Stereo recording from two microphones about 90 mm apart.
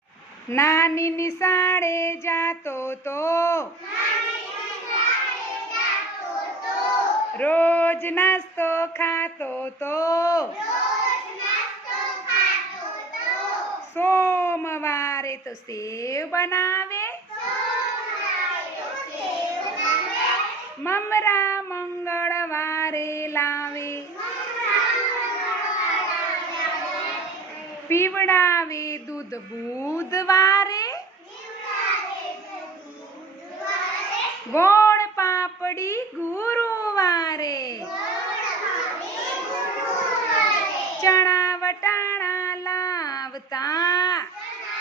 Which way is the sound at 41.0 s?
40° left (ahead or behind).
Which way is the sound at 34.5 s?
30° left (ahead or behind).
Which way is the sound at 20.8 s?
30° left (ahead or behind).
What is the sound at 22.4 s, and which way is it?
Female singing, 30° left (ahead or behind).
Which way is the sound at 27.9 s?
30° left (ahead or behind).